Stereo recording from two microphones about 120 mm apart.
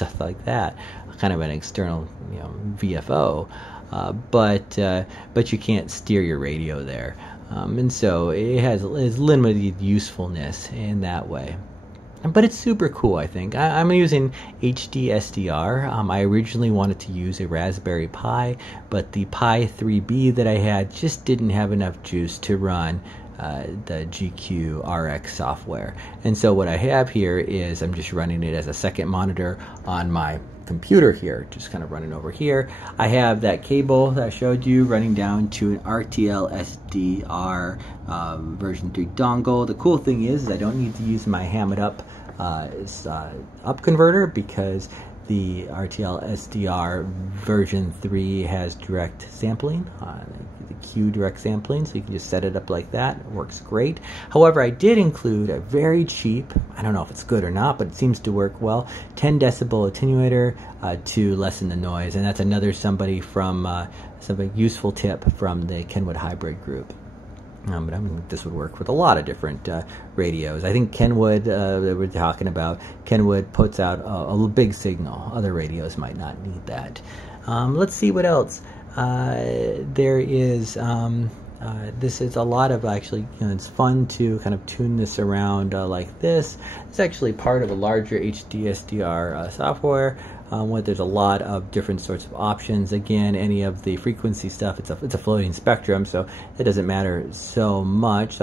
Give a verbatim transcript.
stuff like that, kind of an external, you know, V F O, uh, but uh, but you can't steer your radio there, um, and so it has it's limited usefulness in that way. But it's super cool, I think. I, I'm using H D S D R. Um, I originally wanted to use a Raspberry Pi, but the Pi three B that I had just didn't have enough juice to run uh, the G Q R X software. And so what I have here is I'm just running it as a second monitor on my computer here, just kind of running over here. I have that cable that I showed you running down to an R T L S D R um, version three dongle. The cool thing is, is I don't need to use my Ham It Up uh, uh, up converter, because the R T L S D R version three has direct sampling, uh, the Q direct sampling, so you can just set it up like that. It works great. However, I did include a very cheap, I don't know if it's good or not, but it seems to work well, ten decibel attenuator uh, to lessen the noise, and that's another somebody from uh, some useful tip from the Kenwood Hybrid group. Um, but I mean, this would work with a lot of different uh, radios. I think Kenwood, uh, that we're talking about, Kenwood puts out a, a big signal. Other radios might not need that. Um, let's see what else. Uh, there is, um, uh, this is a lot of actually, you know, it's fun to kind of tune this around uh, like this. It's actually part of a larger H D S D R uh, software. Um, where there's a lot of different sorts of options. Again, any of the frequency stuff, it's a, it's a floating spectrum, so it doesn't matter so much.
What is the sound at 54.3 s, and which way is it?
Speech, 5° left (ahead or behind).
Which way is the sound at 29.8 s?
5° left (ahead or behind).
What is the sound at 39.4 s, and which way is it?
Speech, 10° right (ahead or behind).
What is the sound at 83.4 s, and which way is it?
Speech, 25° right (ahead or behind).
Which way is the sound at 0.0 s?
10° right (ahead or behind).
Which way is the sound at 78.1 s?
20° left (ahead or behind).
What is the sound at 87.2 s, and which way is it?
Speech, 15° left (ahead or behind).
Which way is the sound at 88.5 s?
15° right (ahead or behind).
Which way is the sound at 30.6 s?
25° right (ahead or behind).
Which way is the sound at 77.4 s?
5° left (ahead or behind).